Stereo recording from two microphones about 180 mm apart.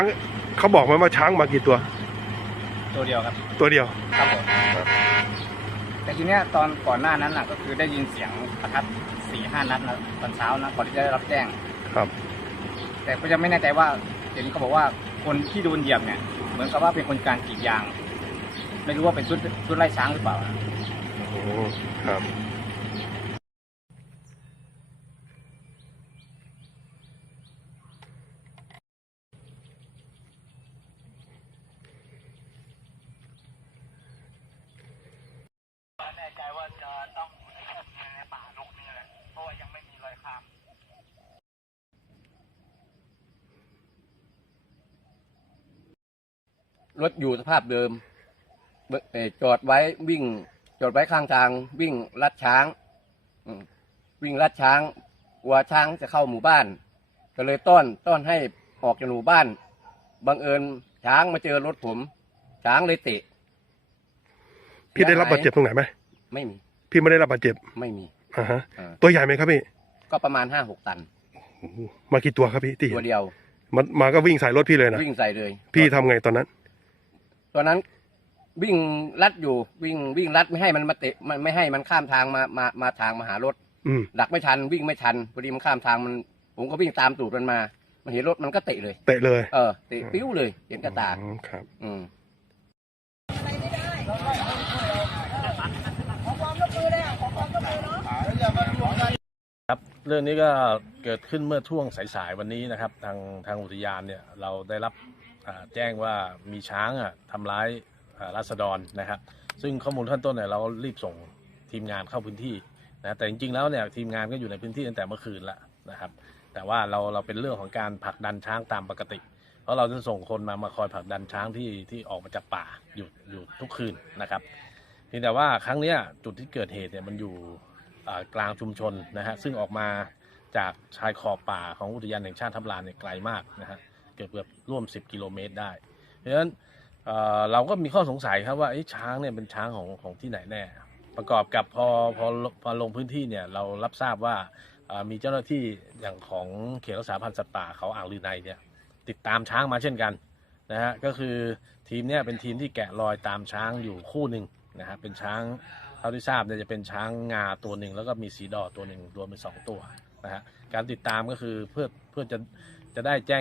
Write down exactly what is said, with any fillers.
เขาบอกไหมว่าช้างมากี่ตัวตัวเดียวครับตัวเดียวครับผมแต่ทีเนี้ยตอนก่อนหน้านั้นน่ะก็คือได้ยินเสียงประทัดสี่ห้านัดนะตอนเช้านะก่อนที่จะได้รับแจ้งครับแต่ก็ยังไม่แน่ใจว่าเห็นเขาบอกว่าคนที่โดนเหยียบเนี่ยเหมือนกับว่าเป็นคนการกรีดยางไม่รู้ว่าเป็นชุดชุดไล่ช้างหรือเปล่าโอ้ครับแน่ใจว่าจะต้องอยู่ในในป่ารกนี่แหละเพราะว่ายังไม่มีรอยข้ามรถอยู่สภาพเดิมจอดไว้วิ่งจอดไว้ข้างทางวิ่งลัดช้างวิ่งลัดช้างกลัวช้างจะเข้าหมู่บ้านก็เลยต้อนต้อนให้ออกจากหมู่บ้านบังเอิญช้างมาเจอรถผมช้างเลยเตะพี่ได้รับบาดเจ็บตรงไหนไหมไม่มีพี่ไม่ได้รับบาดเจ็บไม่มีอ่าฮะตัวใหญ่ไหมครับพี่ก็ประมาณห้าหกตันมากี่ตัวครับพี่ตีตัวเดียวมันมาก็วิ่งใส่รถพี่เลยนะวิ่งใส่เลยพี่ทำไงตอนนั้นตอนนั้นวิ่งลัดอยู่วิ่งวิ่งลัดไม่ให้มันมาเตะมันไม่ให้มันข้ามทางมามามาทางมาหารถดักไม่ทันวิ่งไม่ทันพอดีมันข้ามทางมันผมก็วิ่งตามตูดมันมามันเห็นรถมันก็เตะเลยเตะเลยเออเตะปิ้วเลยเห็นกระตาครับอืมครับเรื่องนี้ก็เกิดขึ้นเมื่อช่วงสายๆวันนี้นะครับทางทางอุทยานเนี่ยเราได้รับแจ้งว่ามีช้างอ่ะทำร้ายราษฎรนะครับซึ่งข้อมูลขั้นต้นเนี่ยเรารีบส่งทีมงานเข้าพื้นที่นะแต่จริงๆแล้วเนี่ยทีมงานก็อยู่ในพื้นที่ตั้งแต่เมื่อคืนแล้วนะครับแต่ว่าเราเราเป็นเรื่องของการผลักดันช้างตามปกติเพราะเราจะส่งคนมามาคอยผลักดันช้างที่ที่ออกมาจากป่าอยู่อยู่ทุกคืนนะครับเพียงแต่ว่าครั้งนี้จุดที่เกิดเหตุเนี่ยมันอยู่กลางชุมชนนะฮะซึ่งออกมาจากชายขอบป่าของอุทยานแห่งชาติทับลานเนี่ยไกลมากนะฮะเกือบเกือบร่วมสิบกิโลเมตรได้เพราะฉะนั้นเราก็มีข้อสงสัยครับว่าช้างเนี่ยเป็นช้างของของที่ไหนแน่ประกอบกับพอพอพอลงพื้นที่เนี่ยเรารับทราบว่ามีเจ้าหน้าที่อย่างของเขตรักษาพันธุ์สัตว์ป่าเขาอ่างลือในเนี่ยติดตามช้างมาเช่นกันนะฮะก็คือทีมเนี่ยเป็นทีมที่แกะรอยตามช้างอยู่คู่หนึ่งนะฮะเป็นช้างเท่าที่ทราบเนี่ยจะเป็นช้างงาตัวหนึ่งแล้วก็มีสีดอตัวหนึ่งรวมเป็นสองตัวนะฮะการติดตามก็คือเพื่อเพื่อจะจะได้แจ้ง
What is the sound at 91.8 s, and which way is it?
Speech, 20° left (ahead or behind).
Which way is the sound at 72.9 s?
15° left (ahead or behind).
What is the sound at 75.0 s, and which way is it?
Speech, 15° left (ahead or behind).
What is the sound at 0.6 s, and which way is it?
A man's voice, centre (ahead or behind).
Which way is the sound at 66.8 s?
5° right (ahead or behind).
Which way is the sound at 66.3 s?
15° left (ahead or behind).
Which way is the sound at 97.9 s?
Centre (ahead or behind).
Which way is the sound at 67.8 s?
15° left (ahead or behind).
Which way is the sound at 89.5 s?
20° left (ahead or behind).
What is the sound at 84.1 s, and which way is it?
Speech, 20° left (ahead or behind).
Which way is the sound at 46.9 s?
20° left (ahead or behind).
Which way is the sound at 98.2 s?
20° right (ahead or behind).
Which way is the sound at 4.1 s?
70° left (ahead or behind).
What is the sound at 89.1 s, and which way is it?
A man's voice, centre (ahead or behind).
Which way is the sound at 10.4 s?
Centre (ahead or behind).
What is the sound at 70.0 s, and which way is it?
Speech, 15° left (ahead or behind).